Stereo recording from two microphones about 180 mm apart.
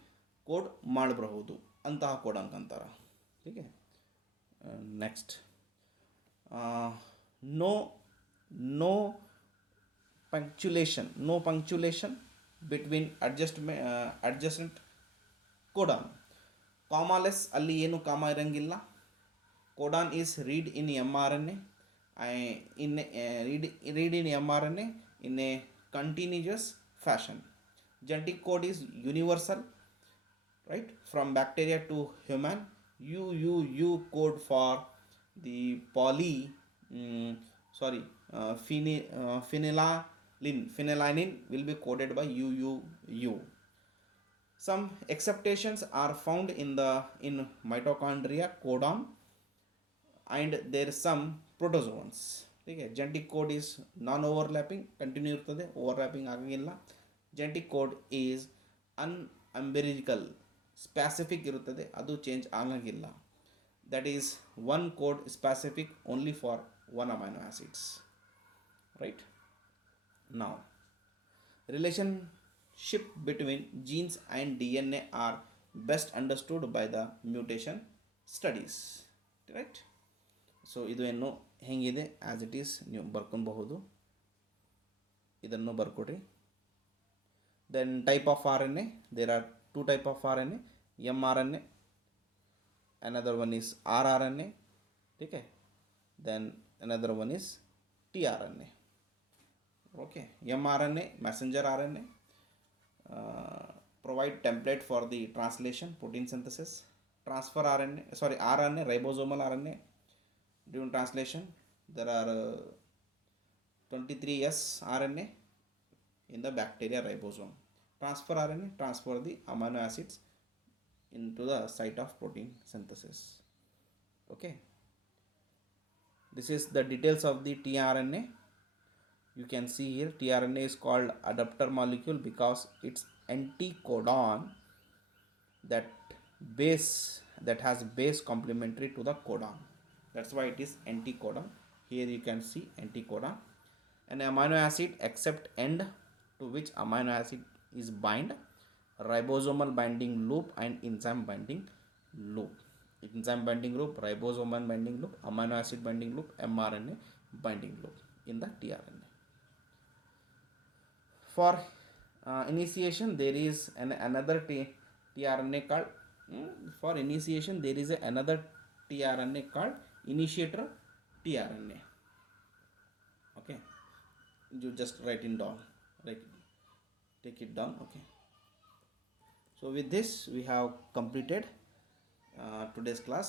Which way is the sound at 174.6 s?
40° right (ahead or behind).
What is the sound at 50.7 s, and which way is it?
Speech, 40° right (ahead or behind).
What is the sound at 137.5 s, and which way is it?
Speech, 30° right (ahead or behind).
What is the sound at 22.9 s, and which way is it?
Speech, 35° right (ahead or behind).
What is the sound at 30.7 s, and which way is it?
Speech, 40° right (ahead or behind).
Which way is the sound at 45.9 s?
35° right (ahead or behind).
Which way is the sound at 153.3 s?
30° right (ahead or behind).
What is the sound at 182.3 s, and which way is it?
Speech, 40° right (ahead or behind).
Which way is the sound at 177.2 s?
40° right (ahead or behind).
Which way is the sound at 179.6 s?
35° right (ahead or behind).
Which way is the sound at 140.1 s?
40° right (ahead or behind).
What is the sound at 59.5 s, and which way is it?
Speech, 35° right (ahead or behind).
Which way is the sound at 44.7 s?
35° right (ahead or behind).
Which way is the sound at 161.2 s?
25° right (ahead or behind).